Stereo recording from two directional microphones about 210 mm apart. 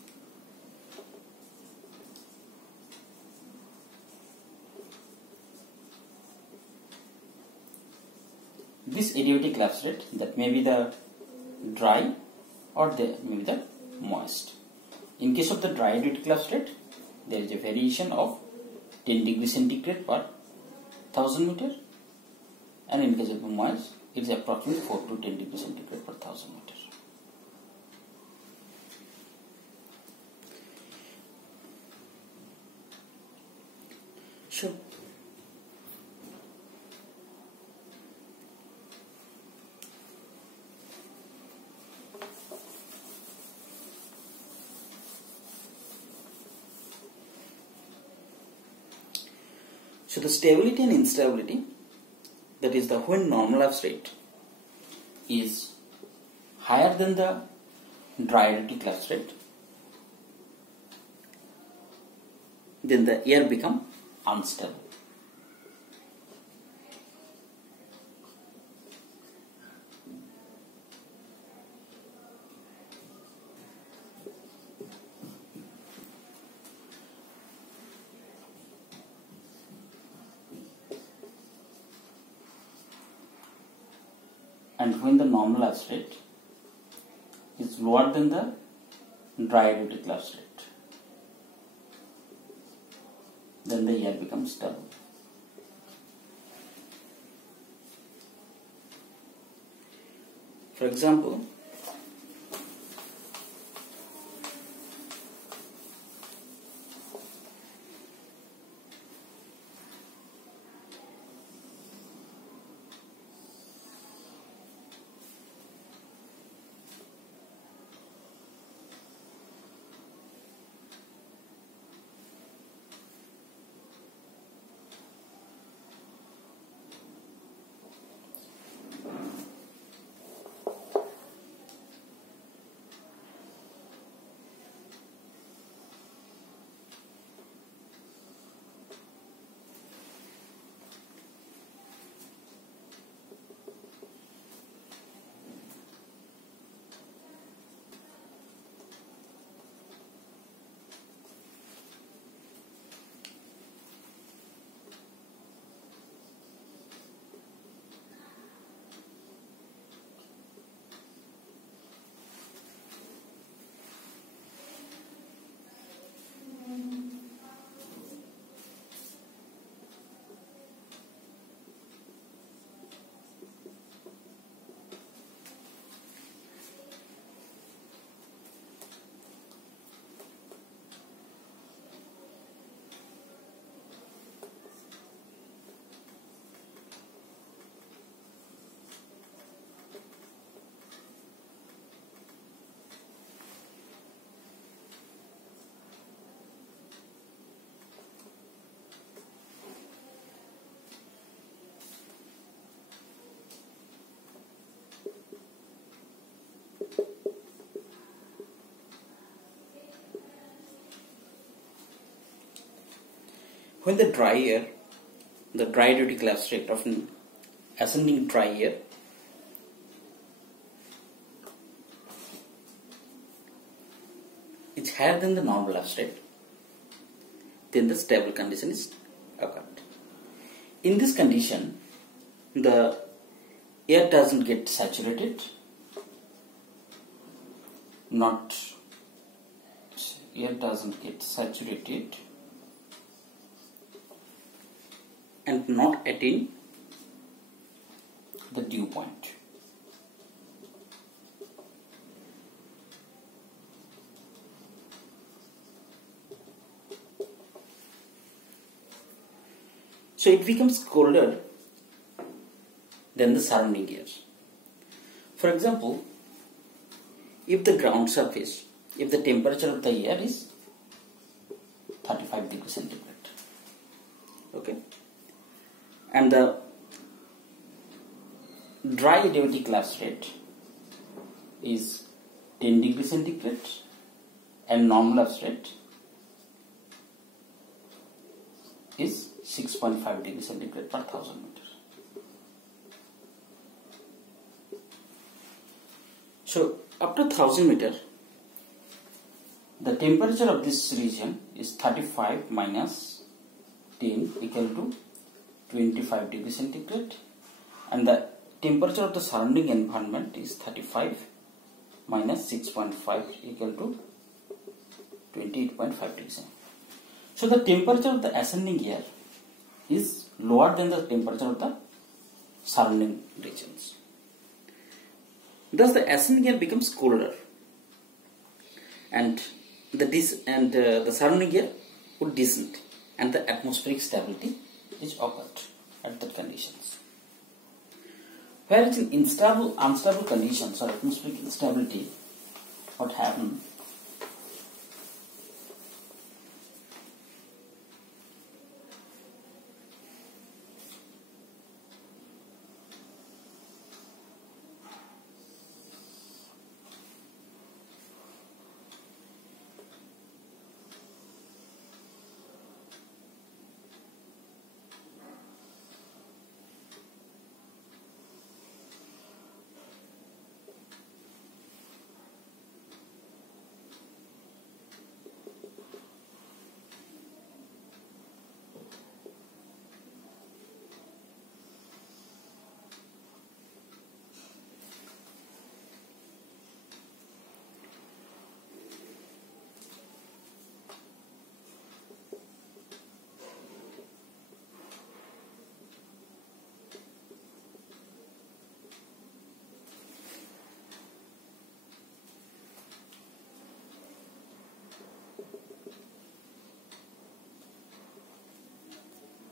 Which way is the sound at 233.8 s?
45° right (ahead or behind).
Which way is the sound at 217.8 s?
40° right (ahead or behind).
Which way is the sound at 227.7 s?
50° right (ahead or behind).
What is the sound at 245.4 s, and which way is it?
Speech, 50° right (ahead or behind).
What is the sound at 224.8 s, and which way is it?
Speech, 45° right (ahead or behind).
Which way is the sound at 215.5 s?
45° right (ahead or behind).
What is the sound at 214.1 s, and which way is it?
Speech, 45° right (ahead or behind).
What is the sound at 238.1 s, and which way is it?
Speech, 25° right (ahead or behind).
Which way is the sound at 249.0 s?
25° right (ahead or behind).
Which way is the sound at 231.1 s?
40° right (ahead or behind).